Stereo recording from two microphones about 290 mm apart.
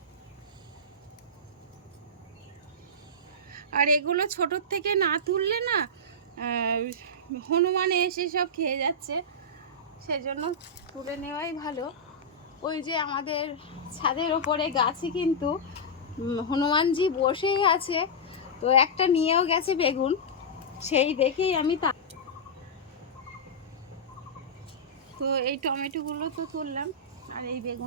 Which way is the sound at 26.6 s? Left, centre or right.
Right.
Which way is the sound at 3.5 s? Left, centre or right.
Right.